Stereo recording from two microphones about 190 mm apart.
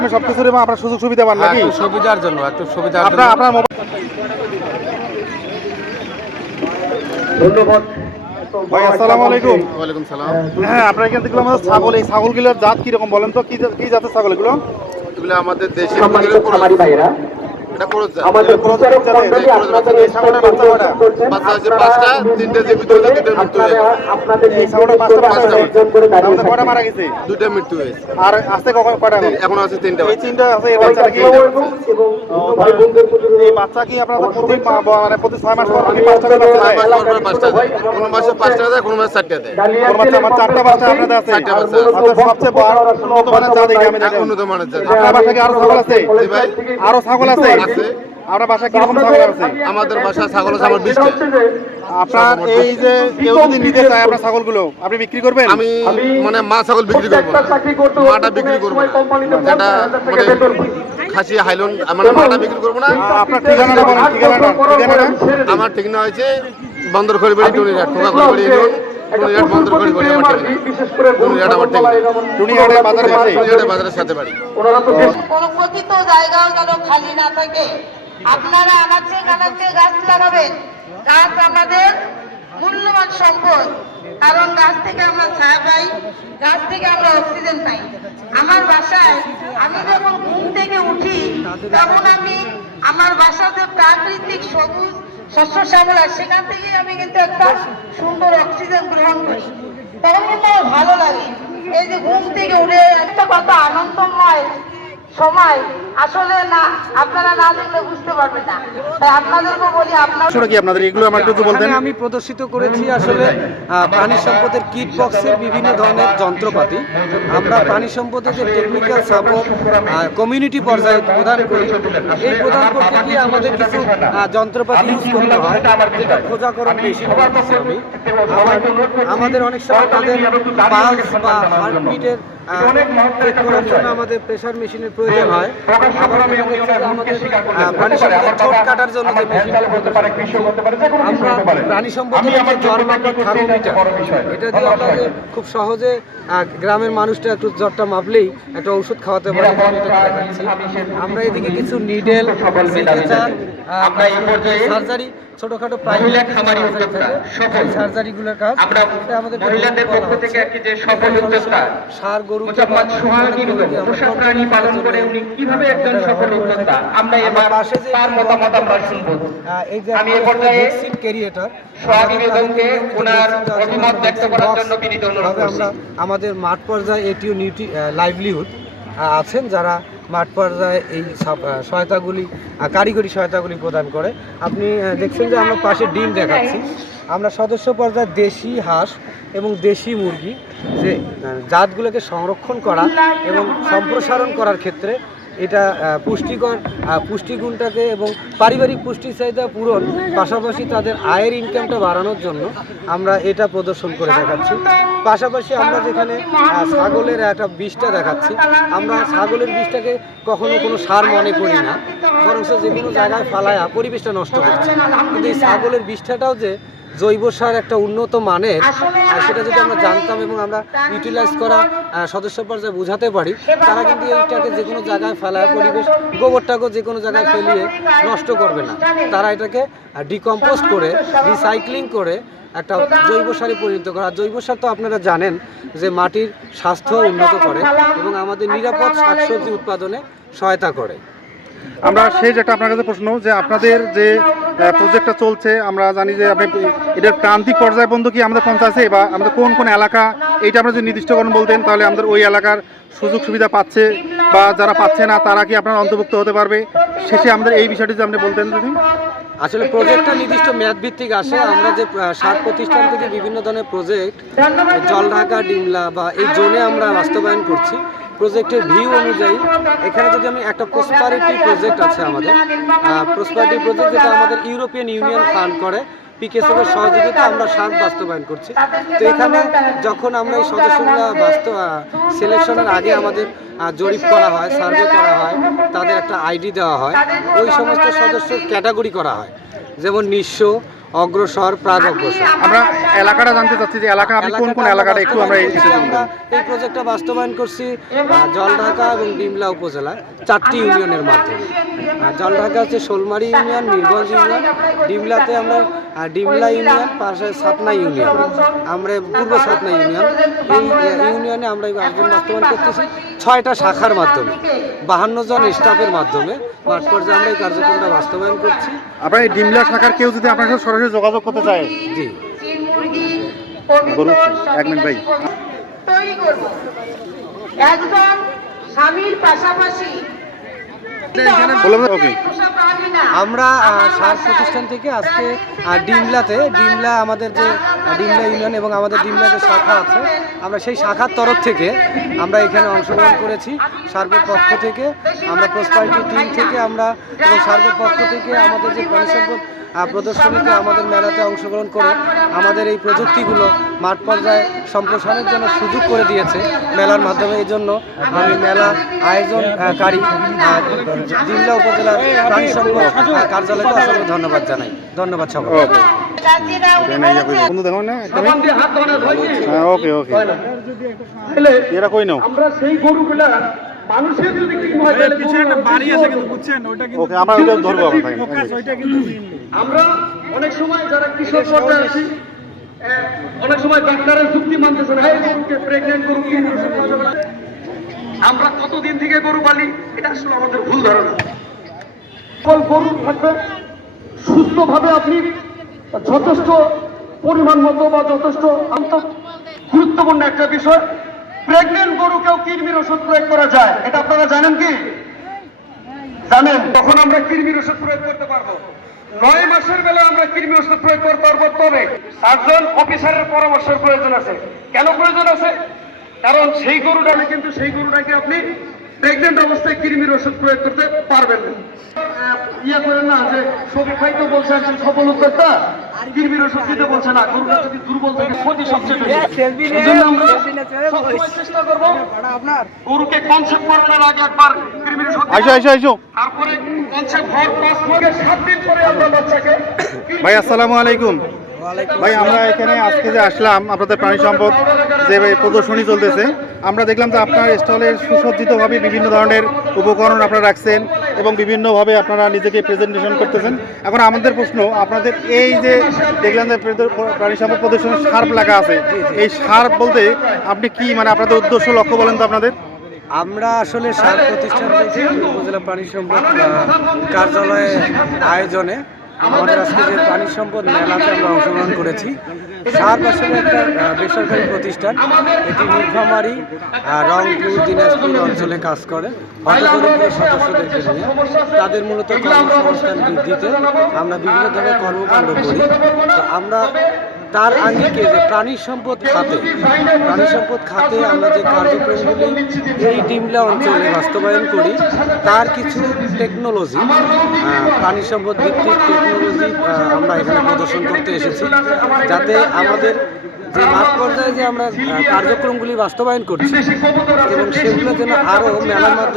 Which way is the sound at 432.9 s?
40° right (ahead or behind).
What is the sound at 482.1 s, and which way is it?
A man's voice, 60° right (ahead or behind).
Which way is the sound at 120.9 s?
65° right (ahead or behind).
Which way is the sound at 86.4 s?
50° right (ahead or behind).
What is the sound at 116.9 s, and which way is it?
Speech, 60° right (ahead or behind).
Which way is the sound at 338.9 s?
60° right (ahead or behind).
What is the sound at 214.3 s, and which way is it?
A woman's voice, 65° right (ahead or behind).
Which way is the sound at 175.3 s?
20° right (ahead or behind).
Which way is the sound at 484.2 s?
70° right (ahead or behind).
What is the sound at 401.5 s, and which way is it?
A man's voice, 15° right (ahead or behind).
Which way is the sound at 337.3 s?
65° right (ahead or behind).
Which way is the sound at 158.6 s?
65° right (ahead or behind).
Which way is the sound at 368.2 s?
65° right (ahead or behind).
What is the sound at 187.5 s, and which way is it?
Speech, 35° right (ahead or behind).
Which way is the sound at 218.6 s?
60° right (ahead or behind).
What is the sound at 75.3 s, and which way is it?
A man's voice, 25° right (ahead or behind).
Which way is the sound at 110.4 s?
20° left (ahead or behind).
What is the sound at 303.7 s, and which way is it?
Speech, 65° right (ahead or behind).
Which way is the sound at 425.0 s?
50° right (ahead or behind).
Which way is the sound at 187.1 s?
20° right (ahead or behind).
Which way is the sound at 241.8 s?
10° right (ahead or behind).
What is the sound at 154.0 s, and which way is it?
A man's voice, 75° right (ahead or behind).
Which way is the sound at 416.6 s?
55° right (ahead or behind).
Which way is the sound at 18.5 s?
15° left (ahead or behind).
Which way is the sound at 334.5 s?
5° left (ahead or behind).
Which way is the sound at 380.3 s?
60° right (ahead or behind).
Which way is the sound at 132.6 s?
60° right (ahead or behind).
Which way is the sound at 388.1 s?
60° right (ahead or behind).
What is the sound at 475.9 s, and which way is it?
A man's voice, 5° right (ahead or behind).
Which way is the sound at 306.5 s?
60° right (ahead or behind).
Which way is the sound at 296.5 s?
Centre (ahead or behind).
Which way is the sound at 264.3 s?
60° right (ahead or behind).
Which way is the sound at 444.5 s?
65° right (ahead or behind).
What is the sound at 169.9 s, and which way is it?
A man's voice, 50° right (ahead or behind).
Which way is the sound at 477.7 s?
60° right (ahead or behind).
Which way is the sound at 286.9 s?
60° right (ahead or behind).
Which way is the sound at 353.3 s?
60° right (ahead or behind).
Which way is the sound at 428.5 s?
25° right (ahead or behind).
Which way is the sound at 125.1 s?
55° right (ahead or behind).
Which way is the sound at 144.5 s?
50° right (ahead or behind).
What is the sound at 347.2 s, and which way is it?
Speech, 60° right (ahead or behind).